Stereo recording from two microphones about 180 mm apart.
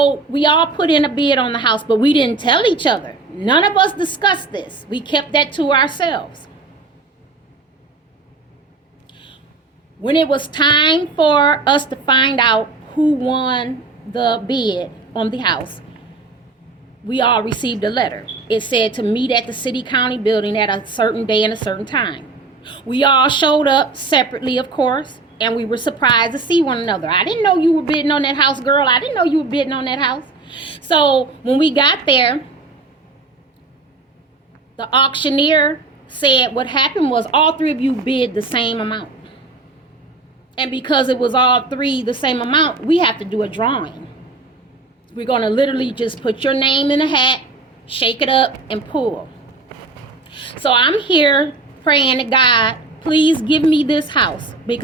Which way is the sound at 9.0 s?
25° left (ahead or behind).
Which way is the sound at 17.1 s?
25° left (ahead or behind).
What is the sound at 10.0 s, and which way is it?
A woman's voice, 25° left (ahead or behind).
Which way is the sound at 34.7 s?
25° left (ahead or behind).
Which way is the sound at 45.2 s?
25° left (ahead or behind).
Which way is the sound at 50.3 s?
30° left (ahead or behind).